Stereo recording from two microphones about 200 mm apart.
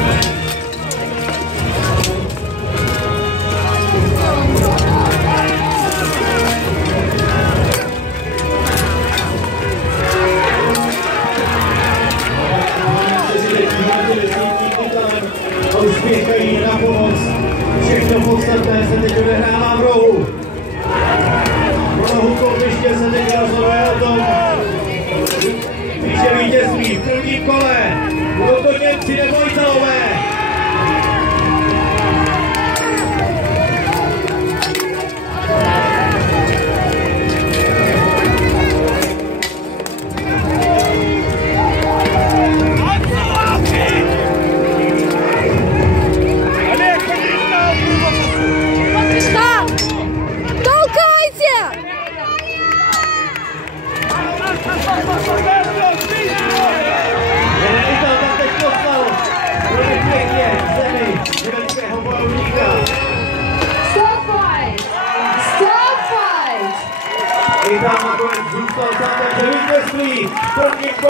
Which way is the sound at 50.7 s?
20° right (ahead or behind).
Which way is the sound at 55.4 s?
40° left (ahead or behind).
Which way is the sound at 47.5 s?
45° right (ahead or behind).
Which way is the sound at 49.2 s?
Centre (ahead or behind).